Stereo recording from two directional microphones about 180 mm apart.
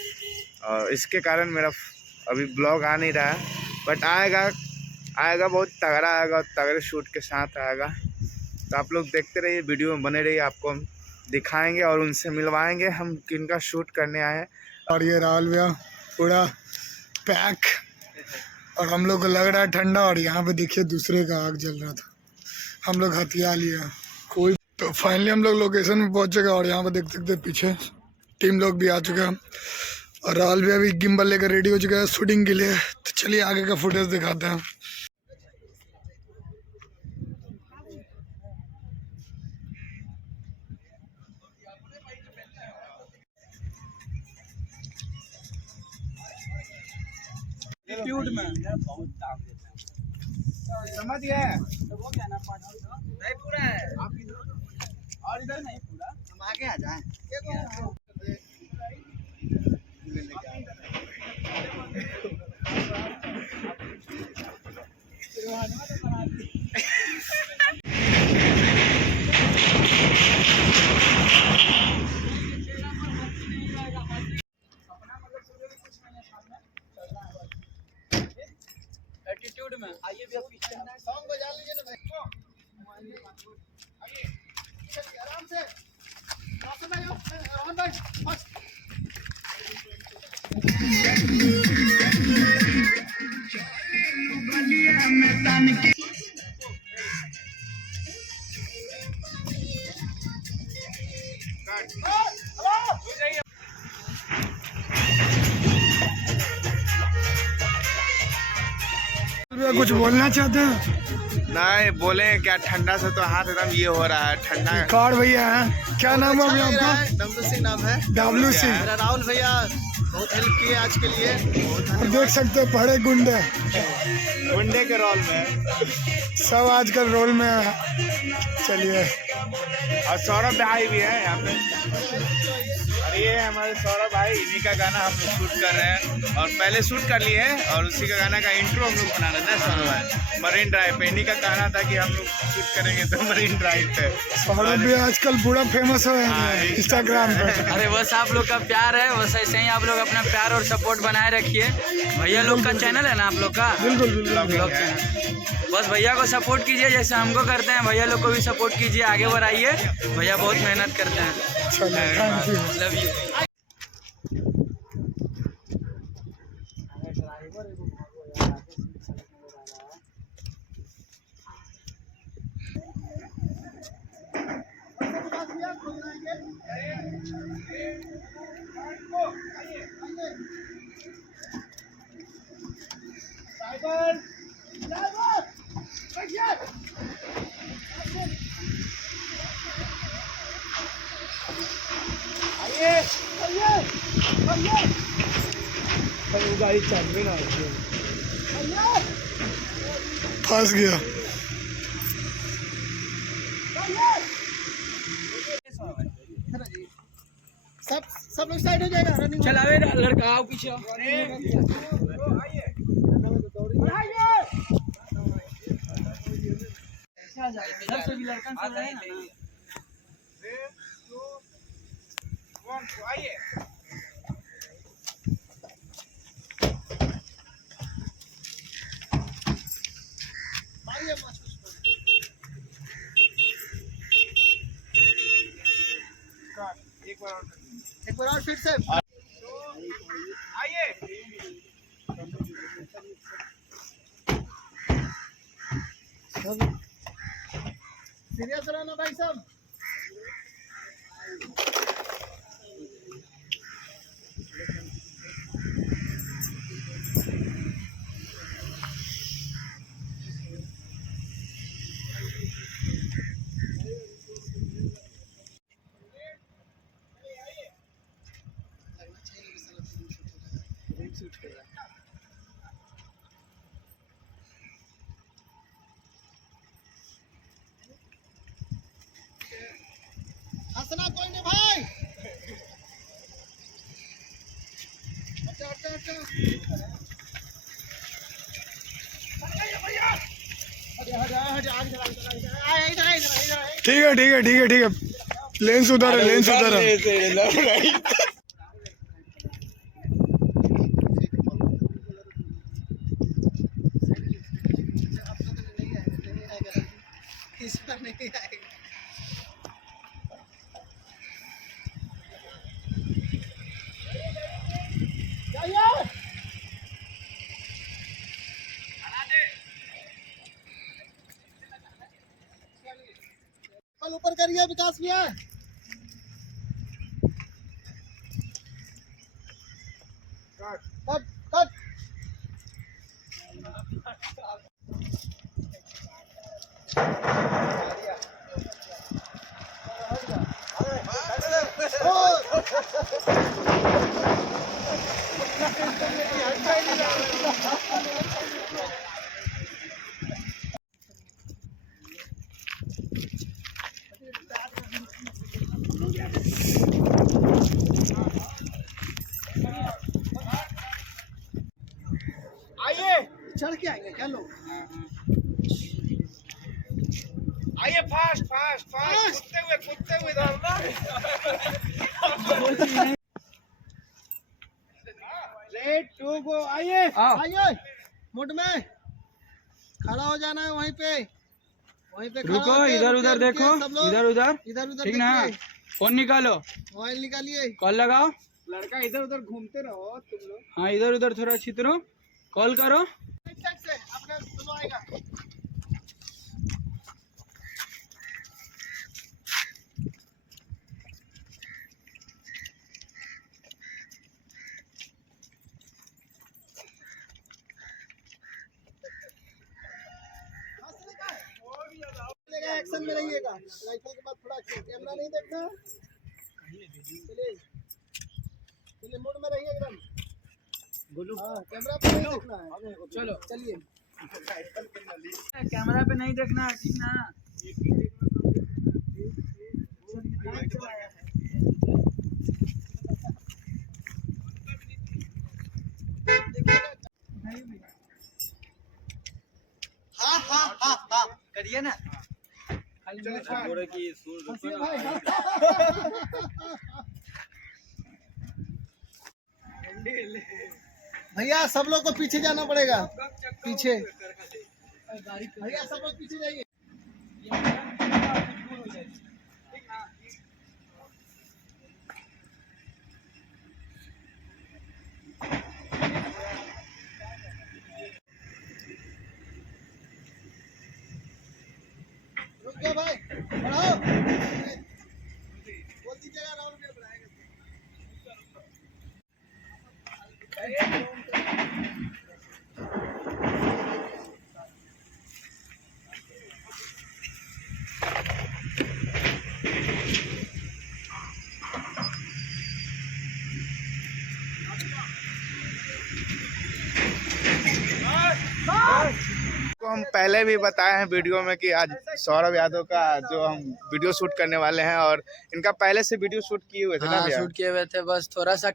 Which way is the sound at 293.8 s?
10° left (ahead or behind).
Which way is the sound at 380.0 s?
80° left.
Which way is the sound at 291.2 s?
75° left (ahead or behind).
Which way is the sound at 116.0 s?
15° right (ahead or behind).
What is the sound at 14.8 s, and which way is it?
Speech, 50° right (ahead or behind).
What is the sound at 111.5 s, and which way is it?
Speech, 5° left (ahead or behind).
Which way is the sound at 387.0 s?
80° left.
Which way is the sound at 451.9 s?
20° right (ahead or behind).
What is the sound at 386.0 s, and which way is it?
A man's voice, 90° left.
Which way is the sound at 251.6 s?
25° right (ahead or behind).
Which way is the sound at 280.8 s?
40° left (ahead or behind).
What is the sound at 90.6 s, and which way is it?
Music, 70° left (ahead or behind).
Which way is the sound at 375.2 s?
50° left (ahead or behind).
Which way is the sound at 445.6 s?
65° left (ahead or behind).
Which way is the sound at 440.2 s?
50° left (ahead or behind).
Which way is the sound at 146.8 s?
15° right (ahead or behind).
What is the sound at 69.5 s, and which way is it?
Wind noise, 55° left (ahead or behind).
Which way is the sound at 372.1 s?
30° left (ahead or behind).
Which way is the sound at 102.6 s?
35° left (ahead or behind).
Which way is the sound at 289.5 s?
60° left (ahead or behind).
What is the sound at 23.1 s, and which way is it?
Speech, 20° right (ahead or behind).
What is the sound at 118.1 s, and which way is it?
Speech, 20° right (ahead or behind).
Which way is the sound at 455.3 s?
55° left (ahead or behind).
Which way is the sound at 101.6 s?
50° left (ahead or behind).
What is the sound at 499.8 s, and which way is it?
Speech, centre (ahead or behind).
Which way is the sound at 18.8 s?
10° right (ahead or behind).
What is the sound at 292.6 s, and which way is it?
Speech, 85° left.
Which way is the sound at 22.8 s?
20° right (ahead or behind).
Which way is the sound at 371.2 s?
30° left (ahead or behind).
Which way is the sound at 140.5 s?
5° right (ahead or behind).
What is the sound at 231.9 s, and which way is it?
Vehicle, 90° left.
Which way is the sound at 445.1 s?
30° left (ahead or behind).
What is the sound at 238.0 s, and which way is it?
Speech, 90° left.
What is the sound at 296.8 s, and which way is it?
Speech, 45° left (ahead or behind).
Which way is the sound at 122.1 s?
20° right (ahead or behind).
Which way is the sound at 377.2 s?
75° left (ahead or behind).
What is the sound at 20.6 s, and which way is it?
Speech, 45° right (ahead or behind).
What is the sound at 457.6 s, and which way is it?
Printer, 45° left (ahead or behind).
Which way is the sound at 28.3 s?
5° right (ahead or behind).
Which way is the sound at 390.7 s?
85° left.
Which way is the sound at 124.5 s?
20° right (ahead or behind).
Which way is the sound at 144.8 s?
15° right (ahead or behind).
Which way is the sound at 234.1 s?
90° left.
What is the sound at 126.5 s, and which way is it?
Speech, 25° right (ahead or behind).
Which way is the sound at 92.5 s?
90° left.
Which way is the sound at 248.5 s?
65° left (ahead or behind).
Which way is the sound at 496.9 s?
60° left (ahead or behind).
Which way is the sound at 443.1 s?
60° left (ahead or behind).